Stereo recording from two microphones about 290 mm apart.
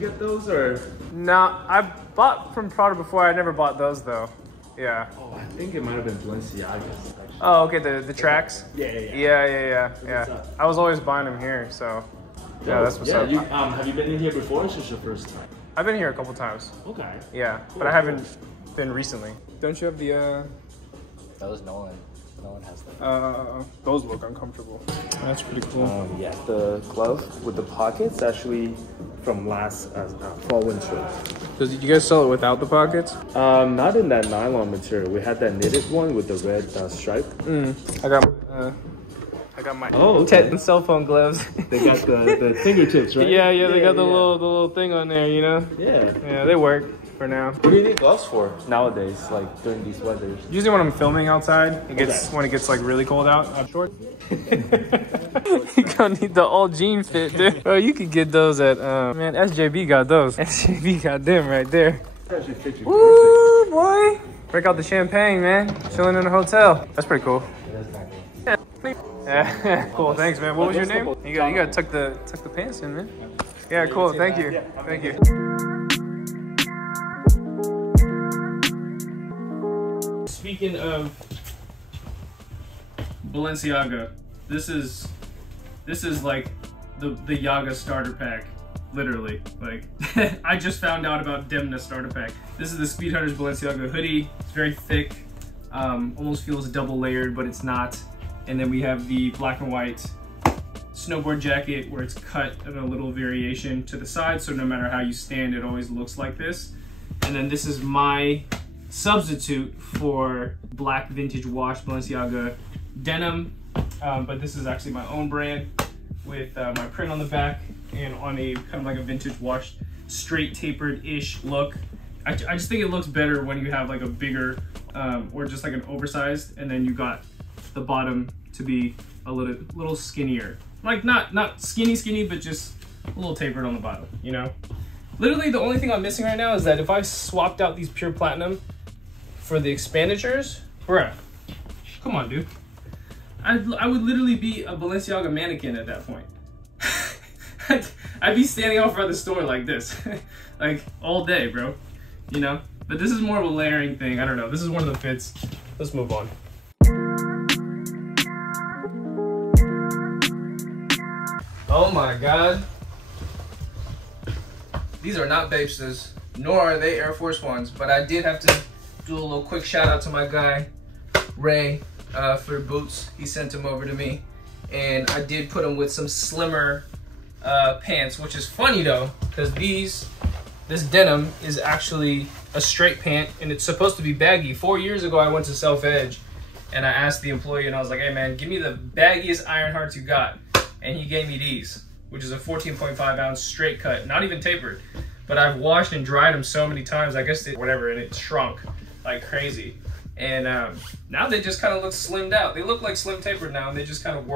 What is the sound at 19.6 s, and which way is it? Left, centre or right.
Speech, left.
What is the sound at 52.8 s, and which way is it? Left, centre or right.
A man's voice, centre.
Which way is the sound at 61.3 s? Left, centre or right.
Centre.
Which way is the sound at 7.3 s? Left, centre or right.
Centre.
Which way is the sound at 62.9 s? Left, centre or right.
Centre.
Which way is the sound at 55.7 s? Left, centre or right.
Centre.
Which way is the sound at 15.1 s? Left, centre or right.
Centre.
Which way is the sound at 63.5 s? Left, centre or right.
Centre.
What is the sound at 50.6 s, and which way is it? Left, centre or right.
Speech, centre.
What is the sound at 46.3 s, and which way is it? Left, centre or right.
Speech, centre.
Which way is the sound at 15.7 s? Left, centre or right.
Centre.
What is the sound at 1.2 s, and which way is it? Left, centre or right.
A man's voice, centre.